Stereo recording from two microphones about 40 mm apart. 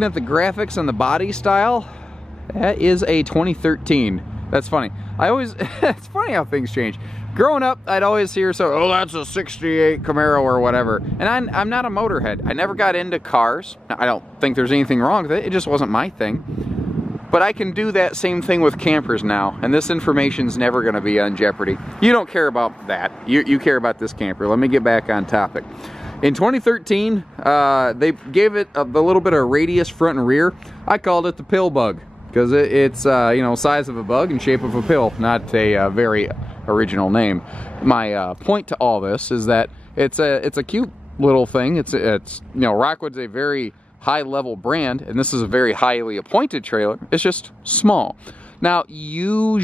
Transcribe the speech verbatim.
At the graphics and the body style, that is a twenty thirteen. That's funny. I always, it's funny how things change. Growing up, I'd always hear, so, oh, that's a sixty-eight Camaro or whatever. And I'm, I'm not a motorhead. I never got into cars. I don't think there's anything wrong with it. It just wasn't my thing. But I can do that same thing with campers now. And this information's never going to be on Jeopardy. You don't care about that. You, you care about this camper. Let me get back on topic. In twenty thirteen, uh, they gave it a, a little bit of radius front and rear. I called it the pill bug because it, it's uh, you know, size of a bug and shape of a pill. Not a uh, very original name. My uh, point to all this is that it's a it's a cute little thing. It's it's you know, Rockwood's a very high level brand, and this is a very highly appointed trailer. It's just small. Now, usually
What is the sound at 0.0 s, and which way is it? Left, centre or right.
Speech, left.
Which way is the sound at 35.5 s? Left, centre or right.
Centre.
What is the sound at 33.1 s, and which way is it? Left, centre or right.
Speech, centre.